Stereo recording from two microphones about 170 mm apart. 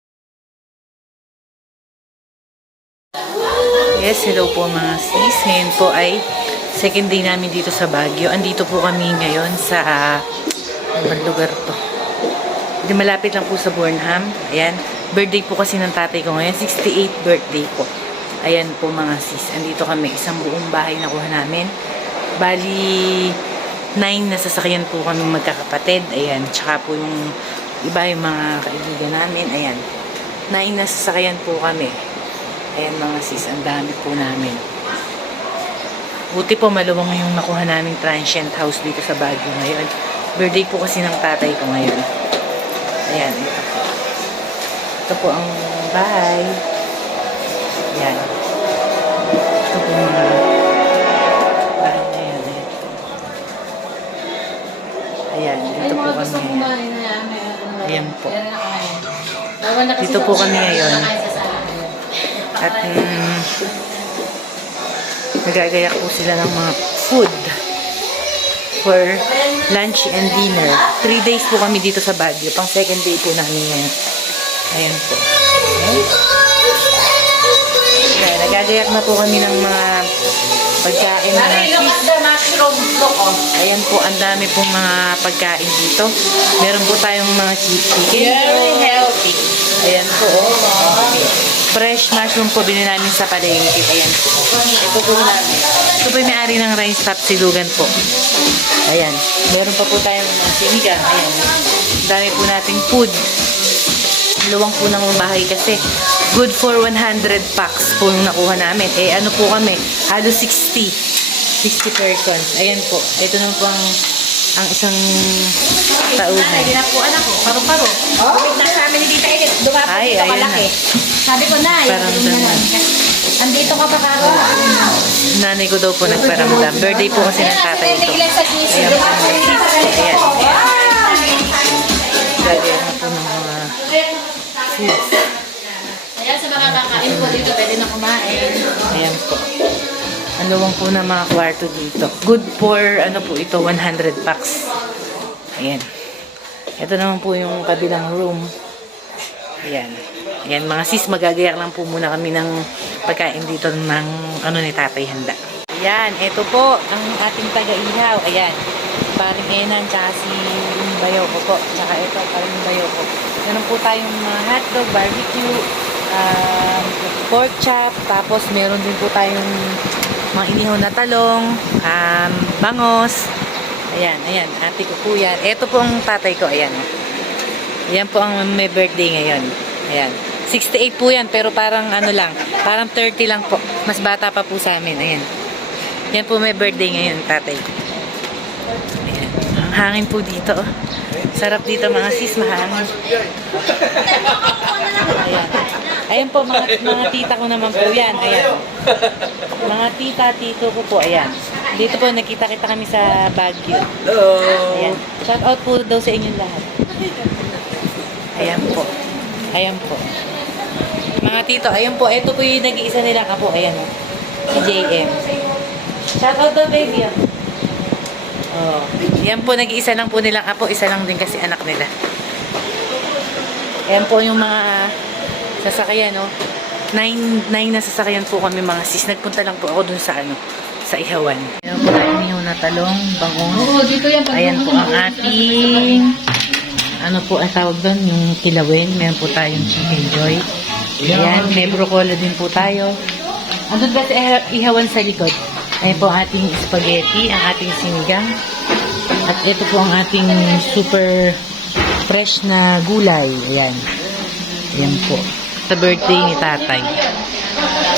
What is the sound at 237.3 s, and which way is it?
Speech, 15° left (ahead or behind).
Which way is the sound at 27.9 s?
10° right (ahead or behind).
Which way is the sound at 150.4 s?
5° right (ahead or behind).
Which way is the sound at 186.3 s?
15° left (ahead or behind).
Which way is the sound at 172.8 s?
Centre (ahead or behind).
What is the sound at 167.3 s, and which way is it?
Speech, 30° right (ahead or behind).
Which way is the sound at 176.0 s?
10° left (ahead or behind).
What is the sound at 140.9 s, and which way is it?
Speech, 20° right (ahead or behind).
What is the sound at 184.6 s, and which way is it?
Speech, 55° left (ahead or behind).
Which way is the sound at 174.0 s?
35° right (ahead or behind).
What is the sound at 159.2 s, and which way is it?
Speech, 30° right (ahead or behind).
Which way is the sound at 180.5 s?
30° left (ahead or behind).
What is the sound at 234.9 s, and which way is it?
Speech, 10° left (ahead or behind).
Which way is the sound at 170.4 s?
20° right (ahead or behind).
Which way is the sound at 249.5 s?
30° left (ahead or behind).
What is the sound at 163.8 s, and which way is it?
Speech, 20° right (ahead or behind).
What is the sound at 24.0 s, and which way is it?
Speech, 5° right (ahead or behind).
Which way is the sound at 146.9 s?
15° right (ahead or behind).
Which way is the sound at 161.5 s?
25° right (ahead or behind).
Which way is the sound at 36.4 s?
5° right (ahead or behind).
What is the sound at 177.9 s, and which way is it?
Speech, 30° left (ahead or behind).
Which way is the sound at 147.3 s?
25° right (ahead or behind).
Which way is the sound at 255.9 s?
5° left (ahead or behind).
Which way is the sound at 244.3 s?
15° left (ahead or behind).